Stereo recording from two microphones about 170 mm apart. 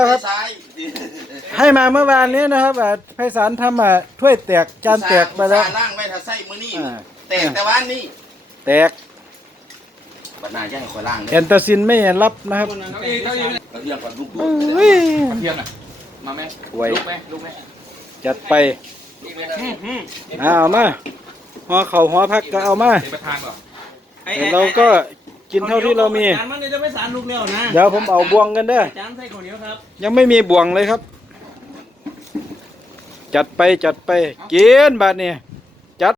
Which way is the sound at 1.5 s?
5° right (ahead or behind).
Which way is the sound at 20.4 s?
10° right (ahead or behind).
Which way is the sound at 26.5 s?
20° right (ahead or behind).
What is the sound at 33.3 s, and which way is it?
Speech, 5° right (ahead or behind).